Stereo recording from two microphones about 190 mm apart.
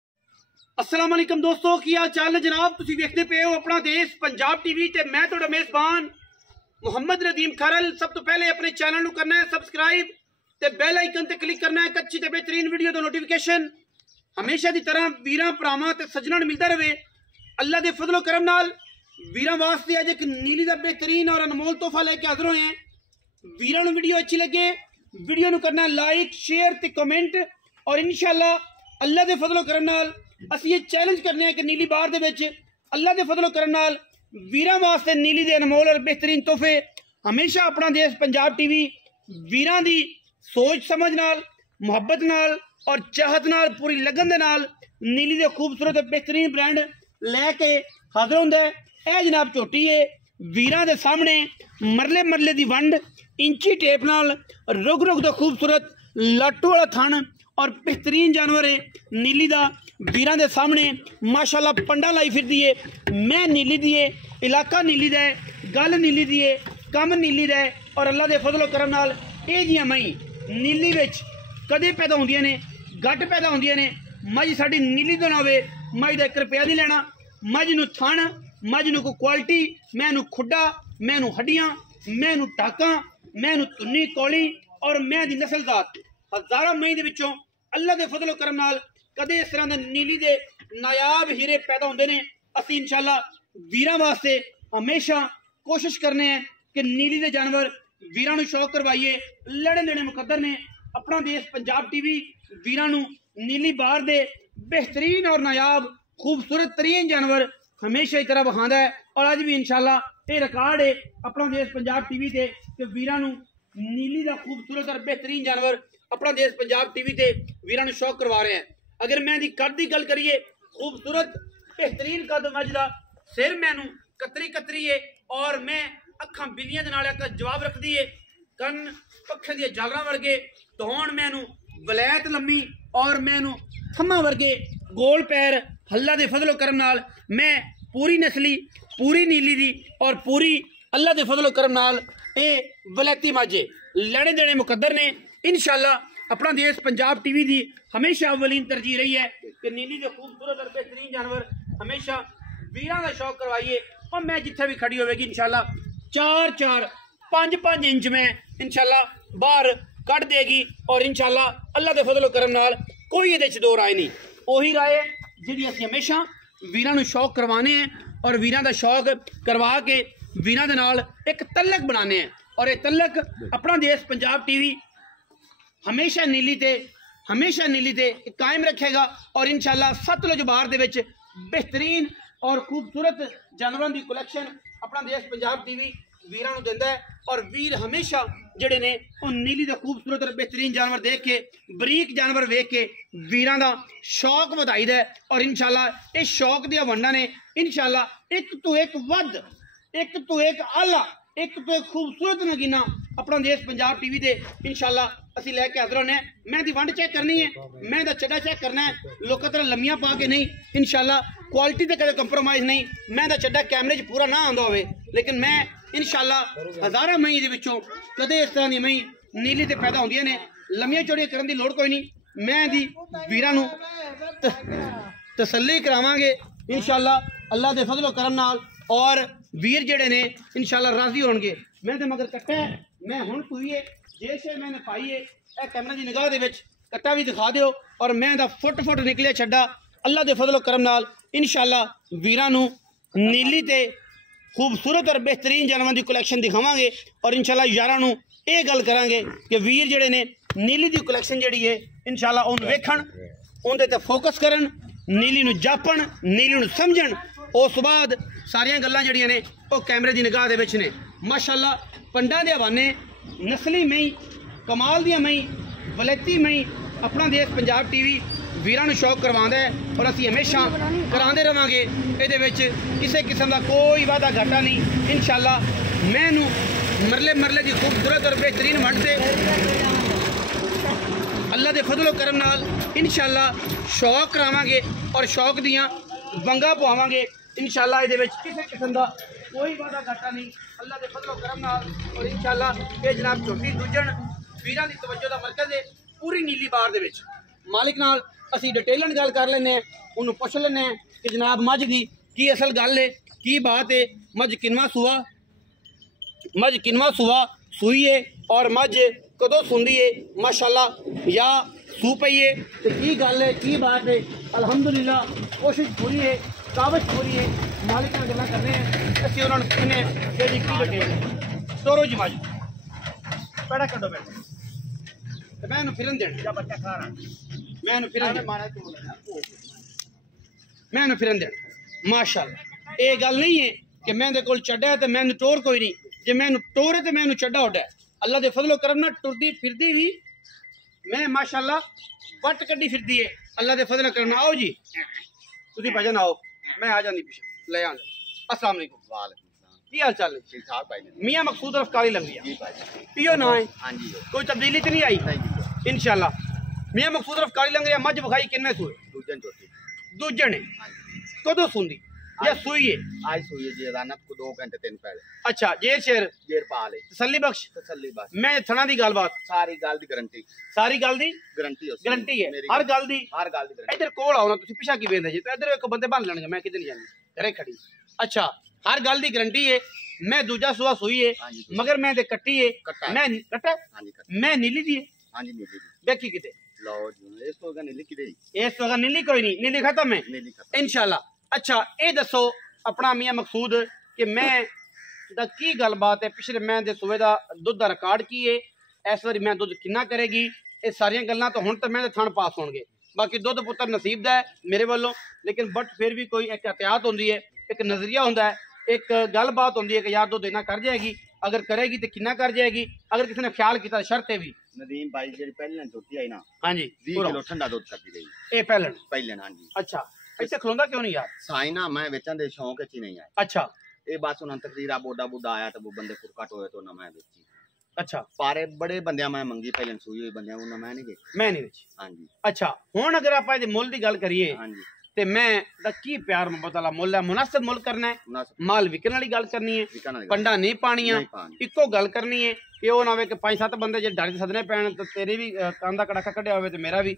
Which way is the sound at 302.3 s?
45° right (ahead or behind).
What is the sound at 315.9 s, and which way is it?
Speech, 30° right (ahead or behind).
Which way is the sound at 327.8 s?
25° left (ahead or behind).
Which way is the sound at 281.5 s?
55° left (ahead or behind).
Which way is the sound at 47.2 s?
20° left (ahead or behind).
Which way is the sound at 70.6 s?
45° left (ahead or behind).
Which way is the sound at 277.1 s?
60° left (ahead or behind).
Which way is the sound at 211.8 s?
50° left (ahead or behind).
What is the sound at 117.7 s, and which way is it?
A man's voice, 45° left (ahead or behind).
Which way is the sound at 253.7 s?
15° left (ahead or behind).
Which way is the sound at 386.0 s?
5° left (ahead or behind).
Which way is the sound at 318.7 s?
55° right (ahead or behind).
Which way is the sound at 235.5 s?
35° left (ahead or behind).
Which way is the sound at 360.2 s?
5° left (ahead or behind).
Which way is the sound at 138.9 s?
65° right (ahead or behind).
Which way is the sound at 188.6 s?
30° left (ahead or behind).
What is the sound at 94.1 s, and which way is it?
A man's voice, 40° left (ahead or behind).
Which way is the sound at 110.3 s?
40° left (ahead or behind).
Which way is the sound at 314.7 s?
30° right (ahead or behind).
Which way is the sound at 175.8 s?
50° left (ahead or behind).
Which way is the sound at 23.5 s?
25° left (ahead or behind).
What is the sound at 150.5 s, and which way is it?
A man's voice, 25° right (ahead or behind).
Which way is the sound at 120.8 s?
30° left (ahead or behind).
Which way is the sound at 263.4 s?
40° left (ahead or behind).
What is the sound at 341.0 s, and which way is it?
A man's voice, 5° left (ahead or behind).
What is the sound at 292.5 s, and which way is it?
A man's voice, 10° left (ahead or behind).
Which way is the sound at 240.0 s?
30° left (ahead or behind).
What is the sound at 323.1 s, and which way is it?
Livestock, 20° right (ahead or behind).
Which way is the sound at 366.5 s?
10° right (ahead or behind).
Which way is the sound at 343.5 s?
60° left (ahead or behind).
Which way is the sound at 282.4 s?
50° left (ahead or behind).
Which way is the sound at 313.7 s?
60° right (ahead or behind).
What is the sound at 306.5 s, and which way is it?
A man's voice, 35° right (ahead or behind).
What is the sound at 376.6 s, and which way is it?
Speech, centre (ahead or behind).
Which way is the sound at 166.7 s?
60° left (ahead or behind).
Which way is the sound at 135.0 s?
35° right (ahead or behind).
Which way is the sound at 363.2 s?
10° right (ahead or behind).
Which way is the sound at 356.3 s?
50° right (ahead or behind).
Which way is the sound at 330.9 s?
50° left (ahead or behind).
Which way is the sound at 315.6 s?
50° right (ahead or behind).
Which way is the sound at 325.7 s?
25° left (ahead or behind).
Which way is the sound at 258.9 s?
60° left (ahead or behind).